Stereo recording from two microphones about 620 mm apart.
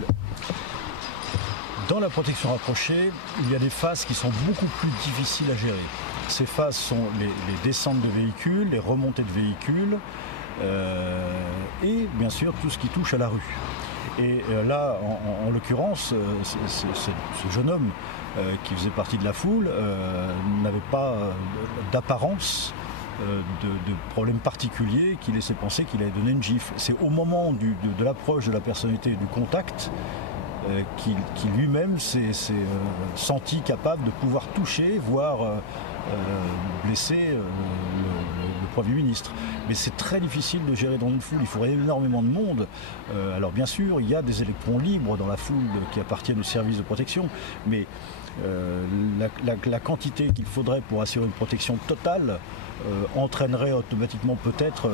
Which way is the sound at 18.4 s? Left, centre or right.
Right.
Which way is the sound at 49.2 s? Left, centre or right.
Right.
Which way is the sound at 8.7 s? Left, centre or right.
Right.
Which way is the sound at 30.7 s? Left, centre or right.
Right.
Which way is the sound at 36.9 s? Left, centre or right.
Right.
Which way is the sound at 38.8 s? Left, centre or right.
Right.